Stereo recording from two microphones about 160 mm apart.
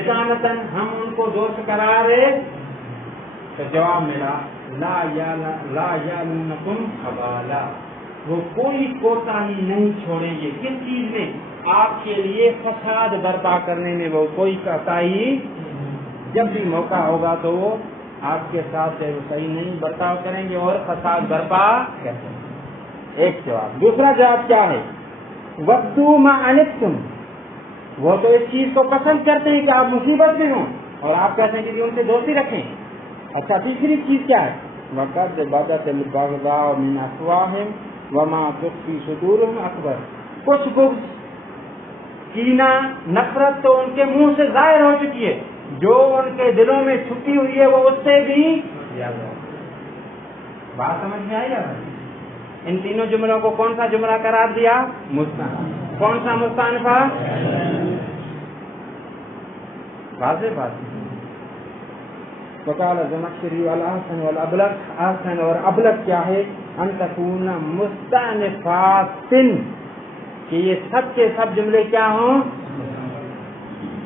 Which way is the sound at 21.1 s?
Centre (ahead or behind).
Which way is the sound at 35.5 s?
30° right (ahead or behind).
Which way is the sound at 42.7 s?
Centre (ahead or behind).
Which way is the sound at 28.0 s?
25° right (ahead or behind).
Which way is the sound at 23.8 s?
30° right (ahead or behind).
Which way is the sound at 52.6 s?
Centre (ahead or behind).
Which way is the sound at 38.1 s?
20° right (ahead or behind).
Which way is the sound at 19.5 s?
20° right (ahead or behind).